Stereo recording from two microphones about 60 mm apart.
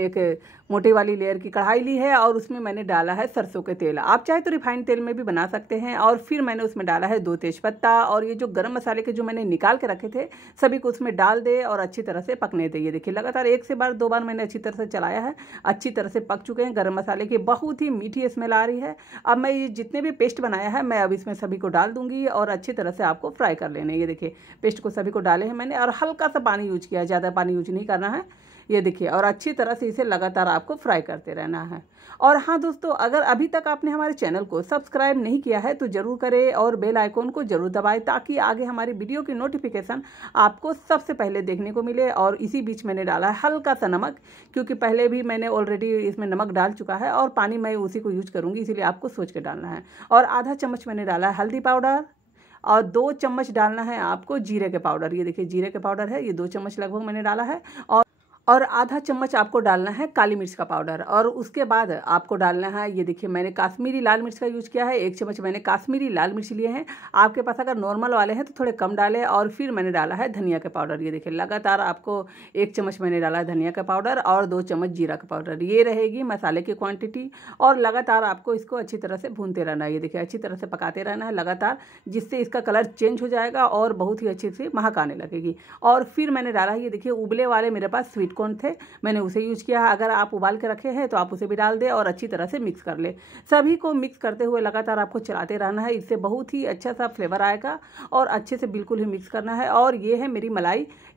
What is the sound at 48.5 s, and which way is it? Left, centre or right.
Speech, right.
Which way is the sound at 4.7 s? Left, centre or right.
Right.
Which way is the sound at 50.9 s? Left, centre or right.
Right.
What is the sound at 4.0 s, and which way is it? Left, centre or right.
A woman's voice, right.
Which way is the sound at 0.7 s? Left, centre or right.
Right.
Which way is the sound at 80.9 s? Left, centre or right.
Right.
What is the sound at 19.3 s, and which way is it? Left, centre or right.
A woman's voice, right.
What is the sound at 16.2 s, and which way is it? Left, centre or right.
A woman's voice, right.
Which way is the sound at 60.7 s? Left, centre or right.
Right.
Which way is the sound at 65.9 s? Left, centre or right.
Right.